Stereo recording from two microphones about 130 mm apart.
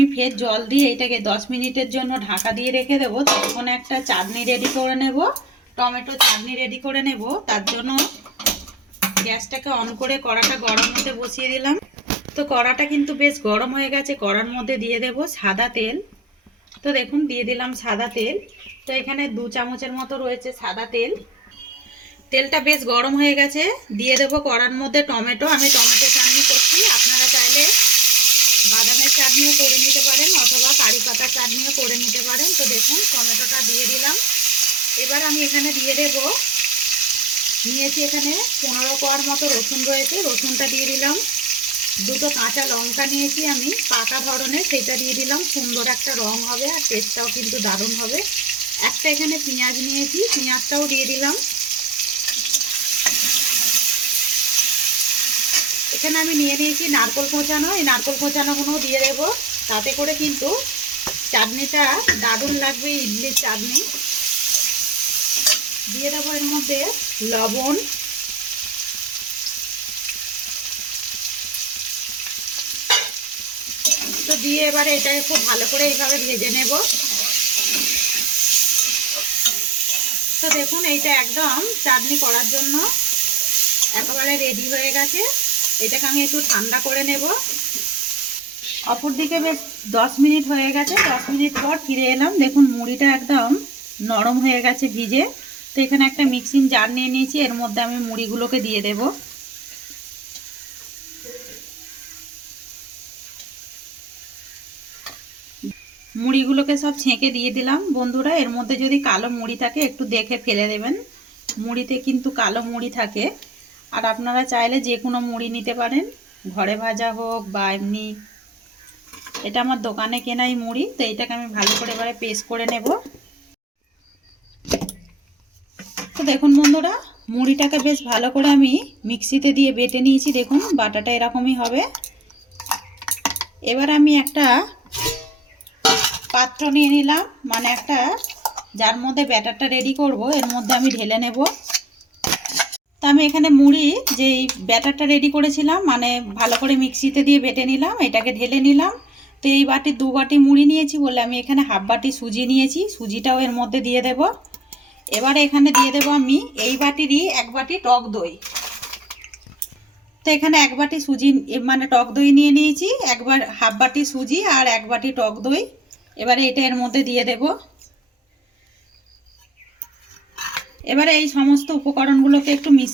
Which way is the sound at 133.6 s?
55° right (ahead or behind).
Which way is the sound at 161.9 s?
65° right (ahead or behind).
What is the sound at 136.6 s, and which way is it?
Speech, 75° right (ahead or behind).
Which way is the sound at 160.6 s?
85° right.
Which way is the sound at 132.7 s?
15° left (ahead or behind).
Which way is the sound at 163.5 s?
85° right.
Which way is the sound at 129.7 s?
50° right (ahead or behind).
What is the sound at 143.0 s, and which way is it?
Speech, 50° right (ahead or behind).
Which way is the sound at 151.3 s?
70° right (ahead or behind).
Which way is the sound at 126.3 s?
55° right (ahead or behind).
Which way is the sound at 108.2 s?
70° right (ahead or behind).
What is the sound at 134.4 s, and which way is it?
Speech, 30° right (ahead or behind).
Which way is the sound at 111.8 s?
65° right (ahead or behind).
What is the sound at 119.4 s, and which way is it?
Speech, 55° right (ahead or behind).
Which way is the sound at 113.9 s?
65° right (ahead or behind).